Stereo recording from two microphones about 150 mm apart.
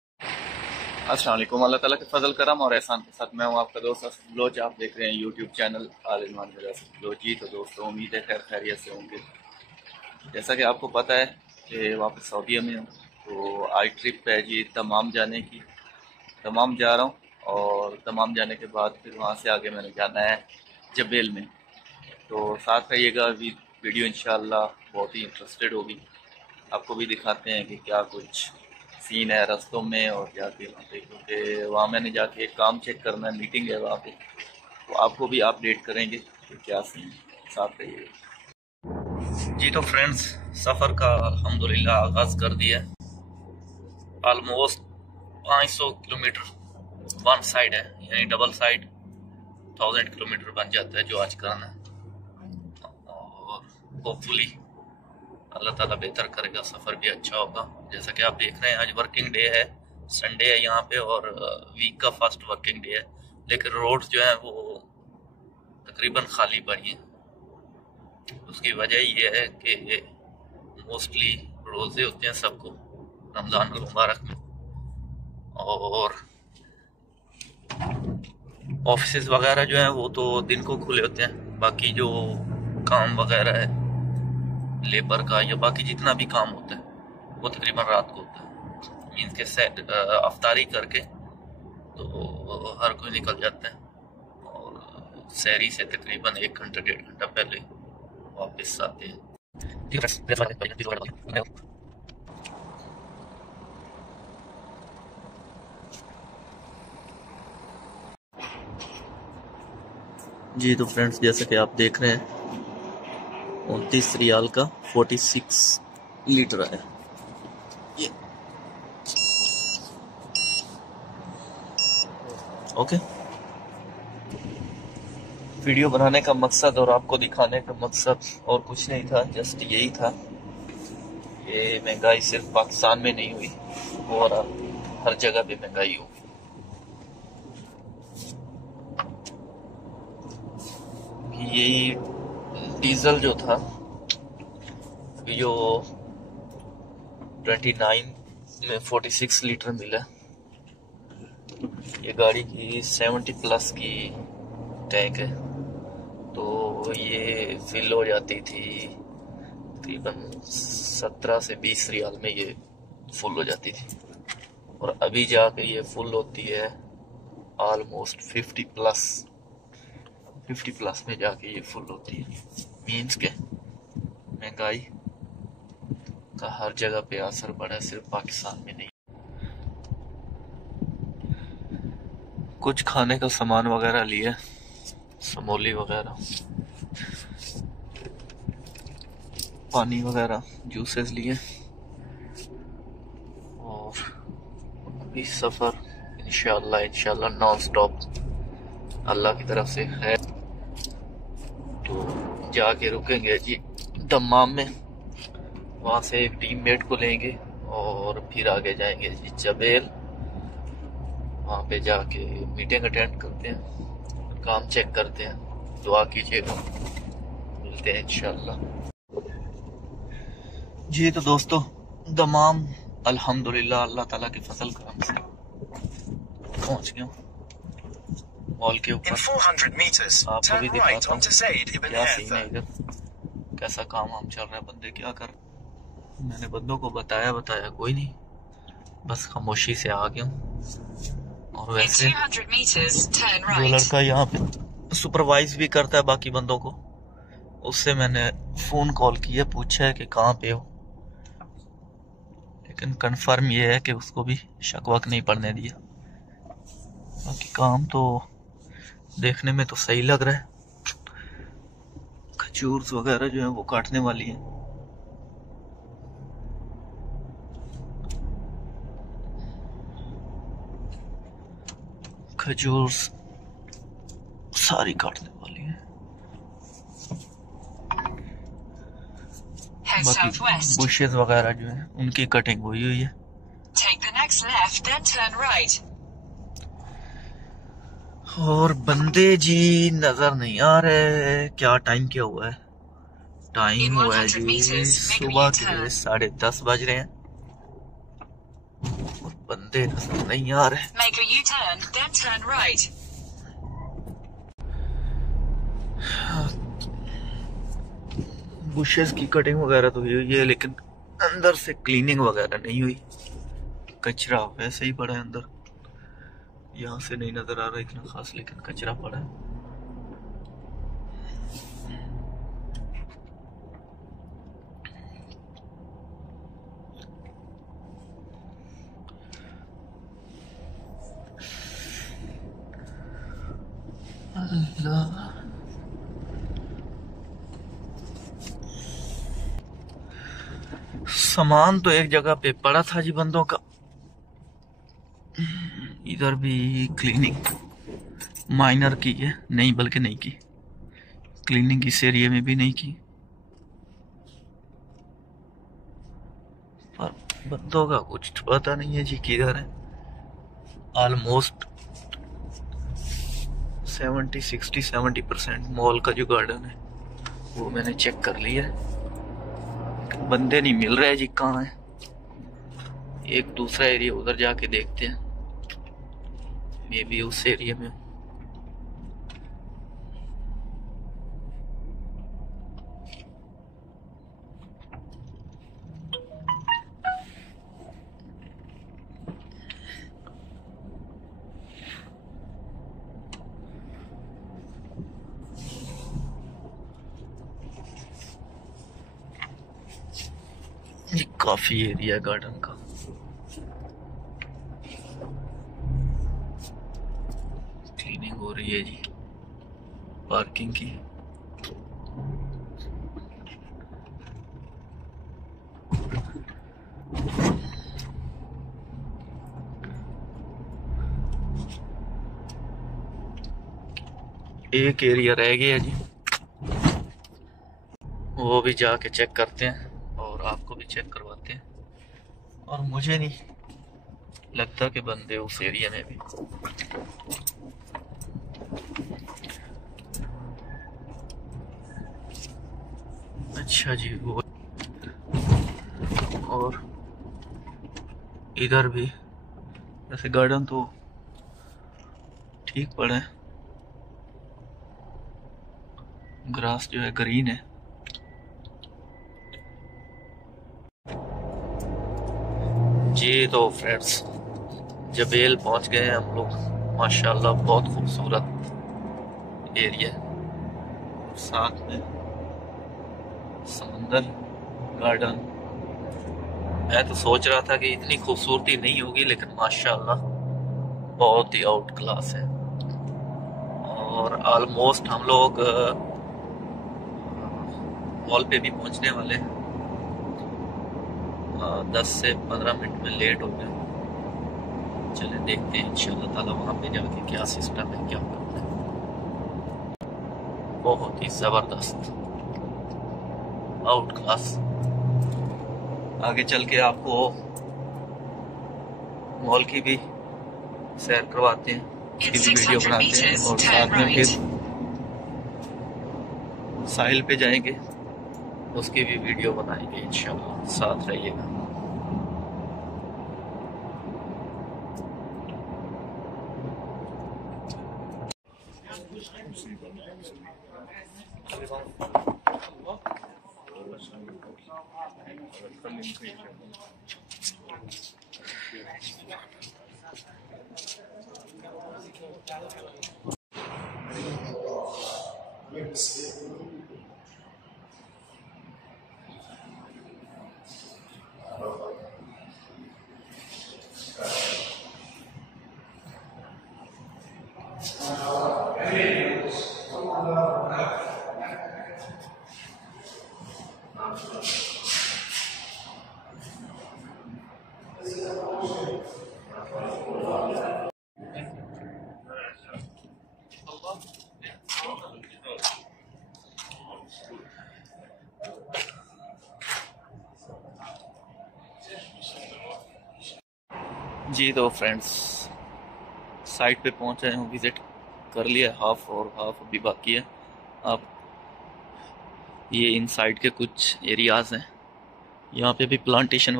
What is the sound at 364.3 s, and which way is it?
Speech, centre (ahead or behind).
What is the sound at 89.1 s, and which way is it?
Speech, 10° left (ahead or behind).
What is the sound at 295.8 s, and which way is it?
Speech, 20° left (ahead or behind).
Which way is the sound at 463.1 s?
5° left (ahead or behind).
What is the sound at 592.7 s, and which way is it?
Speech, 10° left (ahead or behind).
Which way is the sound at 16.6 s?
5° left (ahead or behind).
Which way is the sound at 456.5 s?
5° left (ahead or behind).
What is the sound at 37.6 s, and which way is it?
Speech, 30° right (ahead or behind).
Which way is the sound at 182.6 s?
5° left (ahead or behind).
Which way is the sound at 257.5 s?
5° left (ahead or behind).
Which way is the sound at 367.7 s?
30° left (ahead or behind).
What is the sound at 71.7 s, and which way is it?
Speech, 10° left (ahead or behind).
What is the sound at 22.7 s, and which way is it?
Speech, 5° left (ahead or behind).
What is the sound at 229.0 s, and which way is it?
Speech, 90° left.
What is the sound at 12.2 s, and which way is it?
Speech, 15° right (ahead or behind).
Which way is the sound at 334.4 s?
25° left (ahead or behind).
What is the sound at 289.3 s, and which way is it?
Mantra, 5° right (ahead or behind).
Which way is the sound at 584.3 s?
15° left (ahead or behind).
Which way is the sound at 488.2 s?
Centre (ahead or behind).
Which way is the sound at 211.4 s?
15° left (ahead or behind).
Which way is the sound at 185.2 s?
25° left (ahead or behind).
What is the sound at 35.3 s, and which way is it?
Speech, 5° left (ahead or behind).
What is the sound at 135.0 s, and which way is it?
A man's voice, 15° left (ahead or behind).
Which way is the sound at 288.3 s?
15° left (ahead or behind).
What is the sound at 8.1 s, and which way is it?
Speech, 5° left (ahead or behind).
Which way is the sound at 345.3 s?
10° left (ahead or behind).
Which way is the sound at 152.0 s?
15° left (ahead or behind).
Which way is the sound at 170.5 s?
15° left (ahead or behind).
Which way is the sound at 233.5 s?
15° left (ahead or behind).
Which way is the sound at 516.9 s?
Centre (ahead or behind).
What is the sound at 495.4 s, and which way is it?
Speech, 5° left (ahead or behind).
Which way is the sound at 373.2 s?
25° left (ahead or behind).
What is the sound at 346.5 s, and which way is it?
Speech, 15° left (ahead or behind).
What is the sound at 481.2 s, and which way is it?
Speech, 25° left (ahead or behind).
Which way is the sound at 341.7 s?
15° left (ahead or behind).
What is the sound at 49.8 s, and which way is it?
A man's voice, 10° left (ahead or behind).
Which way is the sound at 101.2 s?
20° left (ahead or behind).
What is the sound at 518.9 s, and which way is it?
A man's voice, 15° left (ahead or behind).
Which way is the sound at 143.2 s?
20° left (ahead or behind).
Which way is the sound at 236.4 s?
10° right (ahead or behind).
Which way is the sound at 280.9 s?
15° right (ahead or behind).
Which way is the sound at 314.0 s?
5° left (ahead or behind).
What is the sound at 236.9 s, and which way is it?
A man's voice, 5° left (ahead or behind).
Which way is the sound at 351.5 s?
20° left (ahead or behind).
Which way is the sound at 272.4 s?
25° left (ahead or behind).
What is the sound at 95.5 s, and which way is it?
A man's voice, 5° left (ahead or behind).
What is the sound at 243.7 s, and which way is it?
Speech, 25° left (ahead or behind).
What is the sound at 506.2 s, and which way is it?
A man's voice, 5° left (ahead or behind).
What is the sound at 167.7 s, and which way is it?
Speech, 20° left (ahead or behind).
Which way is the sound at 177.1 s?
10° left (ahead or behind).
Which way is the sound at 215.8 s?
20° left (ahead or behind).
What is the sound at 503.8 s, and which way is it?
A man's voice, 5° left (ahead or behind).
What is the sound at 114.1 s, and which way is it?
Speech, 20° left (ahead or behind).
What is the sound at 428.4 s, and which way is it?
Speech, 15° left (ahead or behind).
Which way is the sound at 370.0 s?
15° left (ahead or behind).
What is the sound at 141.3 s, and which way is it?
Speech, 10° left (ahead or behind).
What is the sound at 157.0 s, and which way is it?
Speech, 15° left (ahead or behind).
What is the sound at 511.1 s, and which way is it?
A man's voice, 15° left (ahead or behind).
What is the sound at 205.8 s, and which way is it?
Speech, 15° left (ahead or behind).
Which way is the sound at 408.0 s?
15° right (ahead or behind).